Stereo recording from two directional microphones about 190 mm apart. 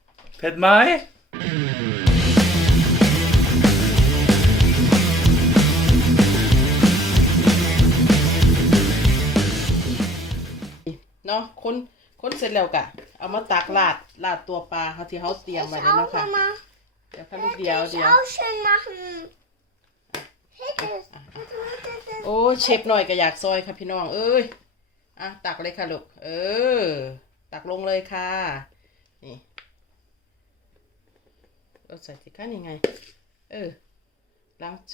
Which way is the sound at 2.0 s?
Centre (ahead or behind).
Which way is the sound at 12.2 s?
40° left (ahead or behind).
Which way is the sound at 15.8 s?
50° right (ahead or behind).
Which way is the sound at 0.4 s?
Centre (ahead or behind).